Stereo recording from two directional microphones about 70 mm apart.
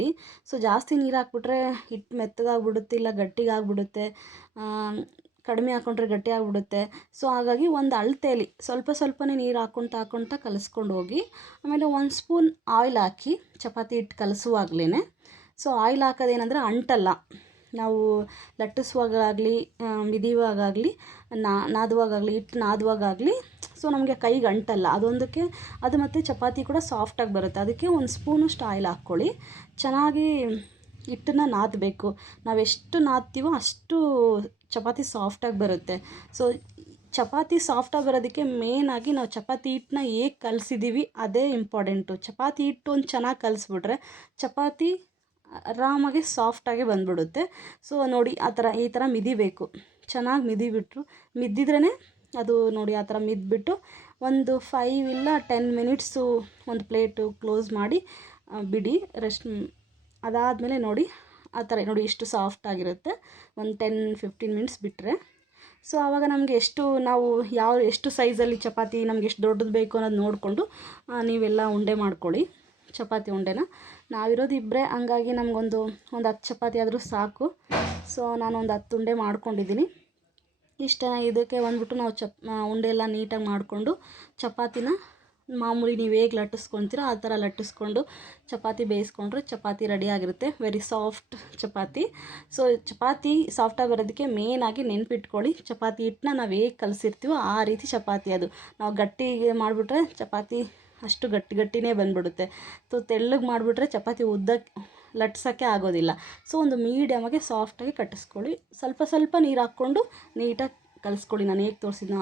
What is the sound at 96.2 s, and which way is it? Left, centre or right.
Speech, right.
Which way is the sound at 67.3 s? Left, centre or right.
Right.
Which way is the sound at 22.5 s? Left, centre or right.
Right.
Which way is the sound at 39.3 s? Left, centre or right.
Right.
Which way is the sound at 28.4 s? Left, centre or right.
Right.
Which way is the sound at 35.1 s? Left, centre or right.
Right.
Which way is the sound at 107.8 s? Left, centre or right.
Right.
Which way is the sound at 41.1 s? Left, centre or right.
Right.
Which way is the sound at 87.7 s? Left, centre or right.
Right.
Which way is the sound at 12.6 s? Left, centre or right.
Right.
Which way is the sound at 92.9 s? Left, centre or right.
Right.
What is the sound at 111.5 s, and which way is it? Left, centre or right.
Speech, right.